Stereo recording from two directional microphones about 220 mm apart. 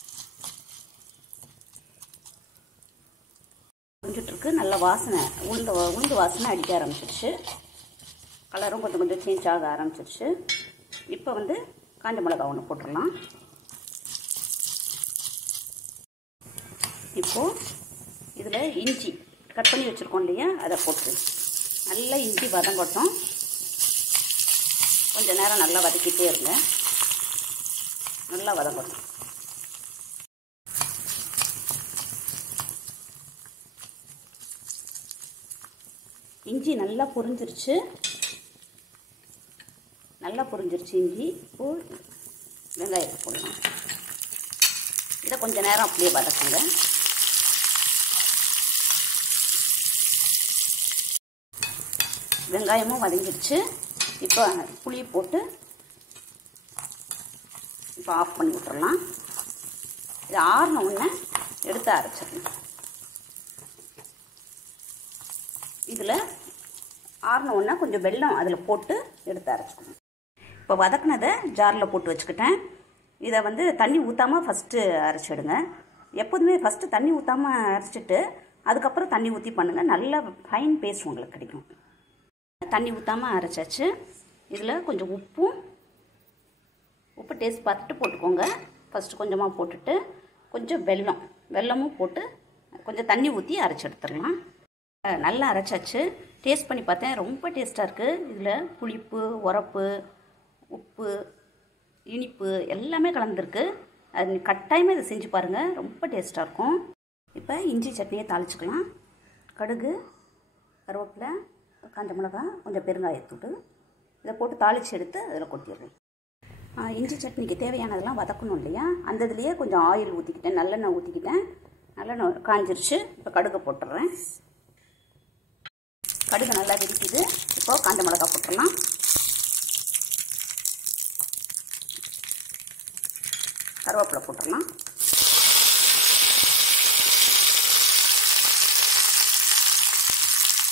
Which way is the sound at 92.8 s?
Centre (ahead or behind).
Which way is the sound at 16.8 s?
Centre (ahead or behind).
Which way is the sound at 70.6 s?
10° left (ahead or behind).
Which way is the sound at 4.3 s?
15° left (ahead or behind).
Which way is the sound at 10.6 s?
Centre (ahead or behind).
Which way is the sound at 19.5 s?
10° left (ahead or behind).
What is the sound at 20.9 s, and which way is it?
Dishes, 20° left (ahead or behind).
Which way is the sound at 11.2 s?
10° left (ahead or behind).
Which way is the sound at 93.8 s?
Centre (ahead or behind).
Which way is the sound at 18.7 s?
30° left (ahead or behind).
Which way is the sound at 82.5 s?
5° left (ahead or behind).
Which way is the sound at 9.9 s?
30° left (ahead or behind).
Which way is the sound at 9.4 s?
10° left (ahead or behind).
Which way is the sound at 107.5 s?
15° left (ahead or behind).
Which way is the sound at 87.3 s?
Centre (ahead or behind).